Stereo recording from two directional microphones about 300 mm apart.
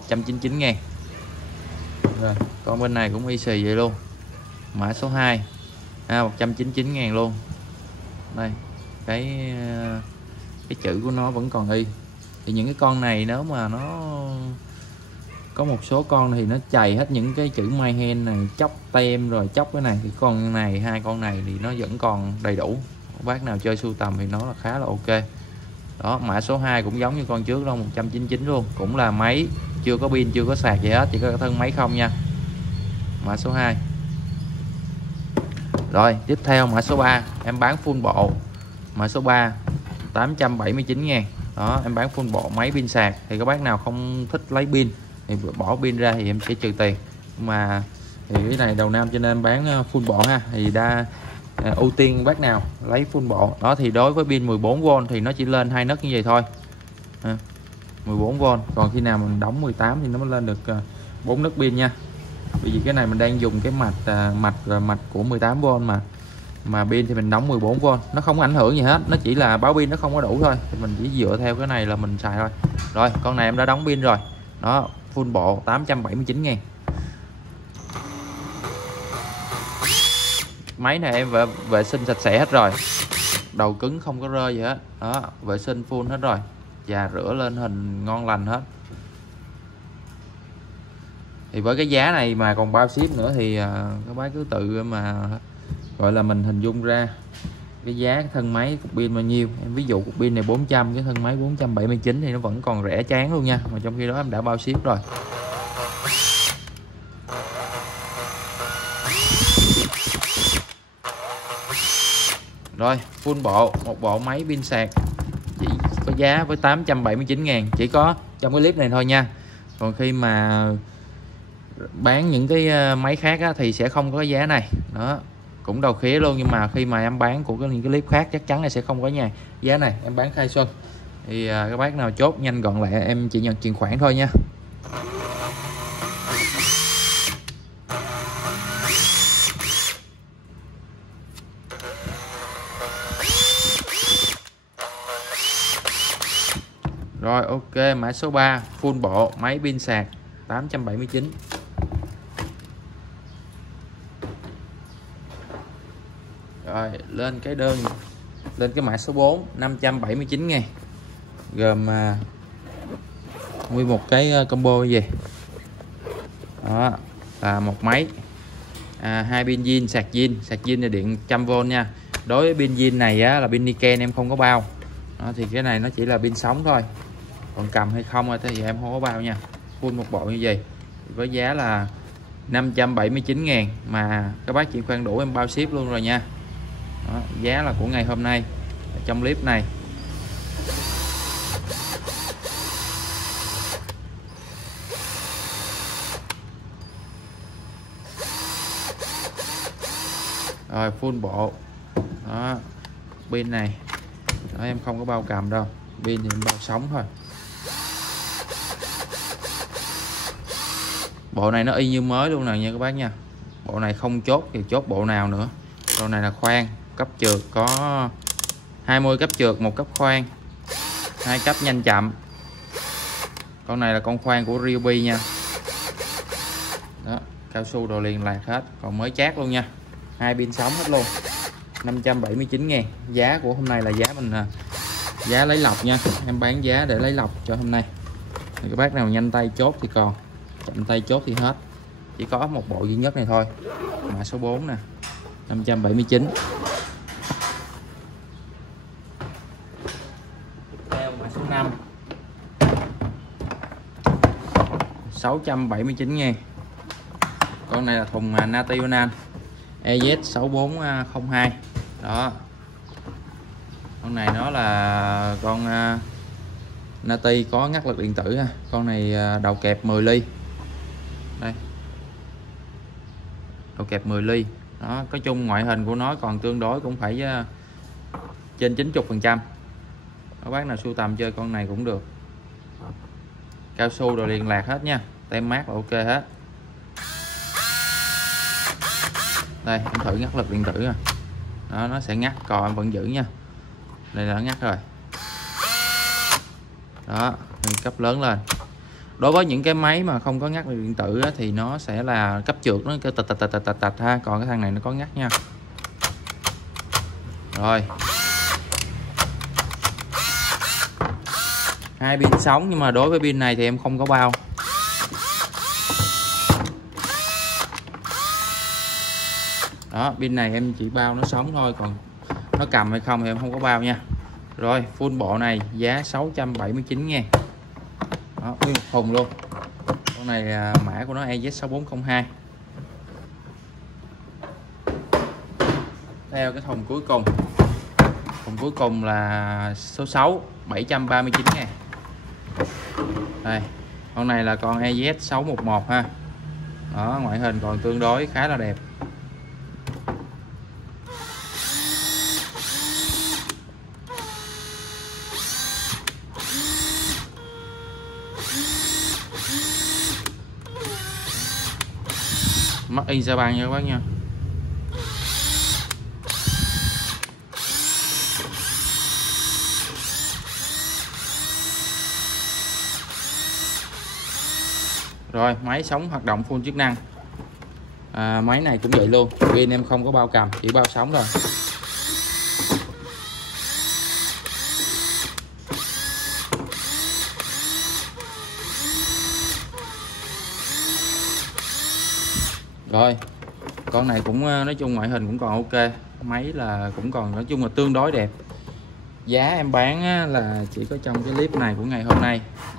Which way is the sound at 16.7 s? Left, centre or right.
Centre.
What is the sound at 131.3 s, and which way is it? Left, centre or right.
Speech, centre.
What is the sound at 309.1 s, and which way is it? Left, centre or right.
Camera, centre.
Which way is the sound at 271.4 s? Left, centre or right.
Centre.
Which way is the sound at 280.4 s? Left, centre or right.
Centre.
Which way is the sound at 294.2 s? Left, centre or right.
Centre.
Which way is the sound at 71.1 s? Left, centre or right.
Centre.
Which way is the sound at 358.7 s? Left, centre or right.
Centre.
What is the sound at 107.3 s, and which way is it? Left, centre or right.
Vehicle, centre.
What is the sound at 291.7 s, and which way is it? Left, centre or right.
Speech, centre.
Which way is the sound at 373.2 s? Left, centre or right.
Centre.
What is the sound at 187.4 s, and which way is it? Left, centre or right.
Speech, centre.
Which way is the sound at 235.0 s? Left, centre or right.
Centre.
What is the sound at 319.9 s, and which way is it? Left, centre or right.
Speech, centre.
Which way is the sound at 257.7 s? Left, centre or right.
Centre.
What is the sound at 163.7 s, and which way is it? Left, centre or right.
Speech, centre.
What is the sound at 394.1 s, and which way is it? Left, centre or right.
Speech, centre.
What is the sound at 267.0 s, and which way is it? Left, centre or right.
Speech, centre.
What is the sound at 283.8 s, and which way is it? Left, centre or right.
A man's voice, centre.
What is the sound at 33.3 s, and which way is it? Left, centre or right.
Speech, centre.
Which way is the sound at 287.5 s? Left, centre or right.
Centre.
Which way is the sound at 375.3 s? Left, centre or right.
Centre.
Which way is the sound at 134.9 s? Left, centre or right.
Centre.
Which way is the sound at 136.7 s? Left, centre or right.
Centre.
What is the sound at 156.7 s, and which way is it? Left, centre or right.
A man's voice, centre.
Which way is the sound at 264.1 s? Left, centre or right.
Centre.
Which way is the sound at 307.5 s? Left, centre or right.
Centre.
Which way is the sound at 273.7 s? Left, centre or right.
Centre.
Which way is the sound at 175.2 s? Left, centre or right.
Centre.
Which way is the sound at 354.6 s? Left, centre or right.
Centre.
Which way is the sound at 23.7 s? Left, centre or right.
Centre.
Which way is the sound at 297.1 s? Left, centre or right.
Centre.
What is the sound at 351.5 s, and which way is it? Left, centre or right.
Drill, centre.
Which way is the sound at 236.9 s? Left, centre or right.
Centre.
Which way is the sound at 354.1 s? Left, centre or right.
Centre.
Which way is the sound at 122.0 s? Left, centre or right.
Centre.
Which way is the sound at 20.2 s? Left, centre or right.
Centre.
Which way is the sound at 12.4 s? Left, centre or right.
Centre.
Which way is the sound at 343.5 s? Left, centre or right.
Centre.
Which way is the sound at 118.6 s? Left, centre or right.
Centre.